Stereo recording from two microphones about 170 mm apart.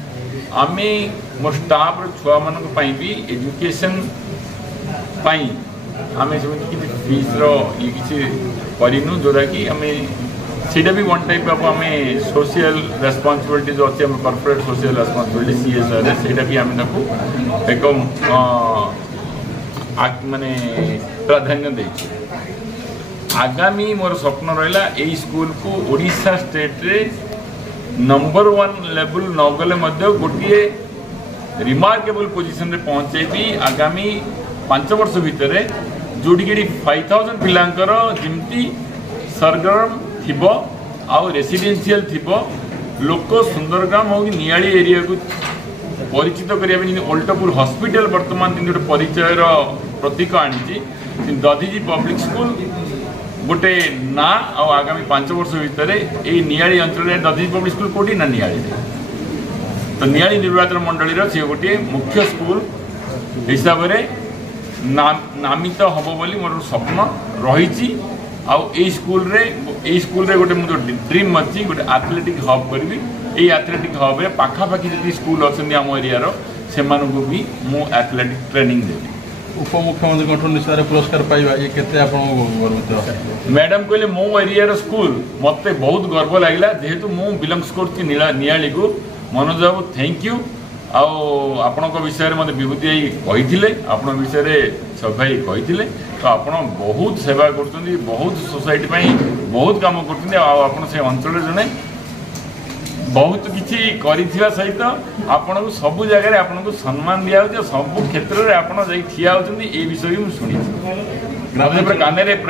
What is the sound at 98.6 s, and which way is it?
A man's voice, 5° right (ahead or behind).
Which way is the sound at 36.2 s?
Centre (ahead or behind).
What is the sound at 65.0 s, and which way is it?
Speech, centre (ahead or behind).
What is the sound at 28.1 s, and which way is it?
A man's voice, centre (ahead or behind).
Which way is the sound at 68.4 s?
Centre (ahead or behind).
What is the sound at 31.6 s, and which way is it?
A man's voice, centre (ahead or behind).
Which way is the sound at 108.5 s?
5° right (ahead or behind).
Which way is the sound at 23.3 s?
5° right (ahead or behind).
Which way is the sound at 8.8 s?
5° right (ahead or behind).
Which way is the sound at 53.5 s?
Centre (ahead or behind).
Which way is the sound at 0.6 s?
Centre (ahead or behind).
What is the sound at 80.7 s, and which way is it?
A man's voice, 70° left (ahead or behind).